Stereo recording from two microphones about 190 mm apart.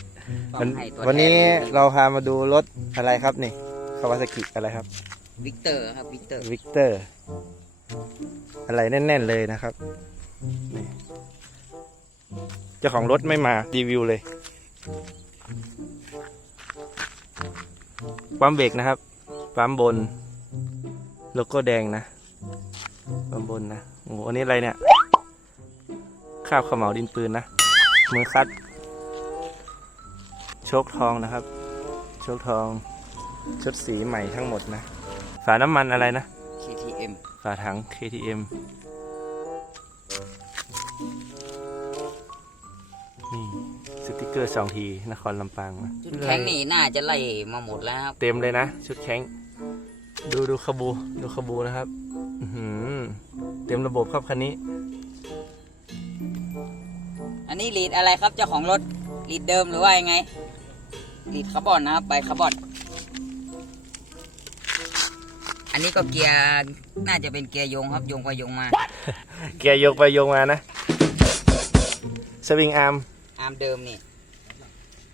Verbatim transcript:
วันนี้เราพามาดูรถอะไรครับนี่คาวาซากิอะไรครับวิกเตอร์ครับวิกเตอร์วิกเตอร์อะไรแน่นๆเลยนะครับนี่เจ้าของรถไม่มารีวิวเลยปั๊มเบรกนะครับปั๊มบนโลโก้แดงนะปั๊มบนนะโอ้โหอันนี้อะไรเนี่ยคาบขม่าวดินปืนนะมือคัดโชคทองนะครับโชคทองชุดสีใหม่ทั้งหมดนะฝาน้ำมันอะไรนะ เค ที เอ็ม ฝาถัง เค ที เอ็ม นี่สติ๊กเกอร์สองทีนครลำปางนะชุดแข้งนี่น่าจะไล่มาหมดแล้วครับเต็มเลยนะชุดแข้งดูดูขบูดูขบูนะครับเต็มระบบครับคันนี้อันนี้ลีดอะไรครับเจ้าของรถลีดเดิมหรือว่ายังไงลีดคาร์บอนนะครับใบคาร์บอนอันนี้ก็เกียร์น่าจะเป็นเกียร์โยงครับโยงไปโยงมาเกียร์โยงไปโยงมานะสวิงอาร์มอาร์มเดิมนี่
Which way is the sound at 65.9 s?
60° right (ahead or behind).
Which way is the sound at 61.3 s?
30° right (ahead or behind).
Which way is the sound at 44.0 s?
10° right (ahead or behind).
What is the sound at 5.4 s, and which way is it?
Speech, 50° left (ahead or behind).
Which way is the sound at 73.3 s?
35° right (ahead or behind).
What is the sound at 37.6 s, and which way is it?
Speech, 5° right (ahead or behind).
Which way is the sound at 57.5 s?
25° right (ahead or behind).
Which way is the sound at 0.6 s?
5° right (ahead or behind).